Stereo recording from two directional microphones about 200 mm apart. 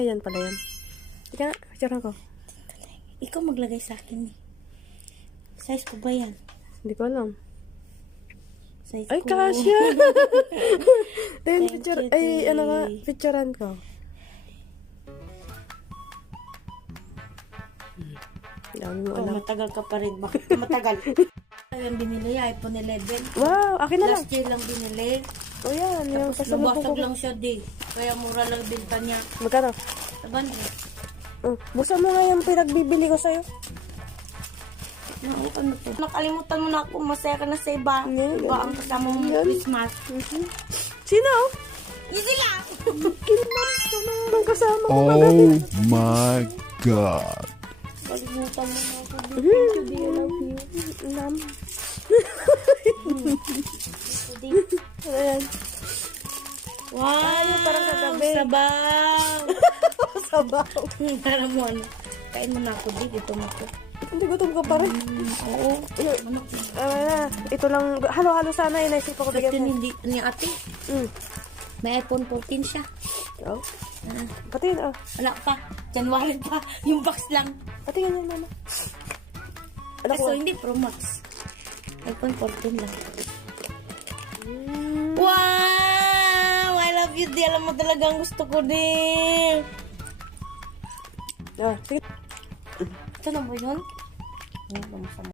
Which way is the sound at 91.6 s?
25° left (ahead or behind).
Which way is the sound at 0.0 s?
5° left (ahead or behind).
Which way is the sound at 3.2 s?
40° right (ahead or behind).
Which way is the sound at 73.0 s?
10° left (ahead or behind).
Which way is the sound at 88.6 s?
25° right (ahead or behind).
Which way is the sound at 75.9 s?
25° right (ahead or behind).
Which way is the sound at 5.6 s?
30° right (ahead or behind).